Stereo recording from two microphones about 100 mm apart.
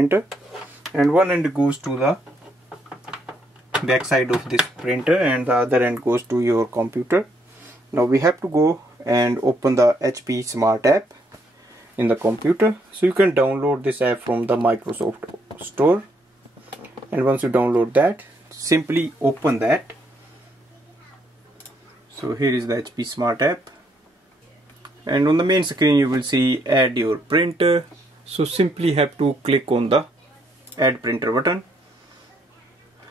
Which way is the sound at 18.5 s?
30° right (ahead or behind).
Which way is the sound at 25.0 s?
45° right (ahead or behind).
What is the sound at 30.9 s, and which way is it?
Speech, 45° right (ahead or behind).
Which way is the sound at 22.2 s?
35° right (ahead or behind).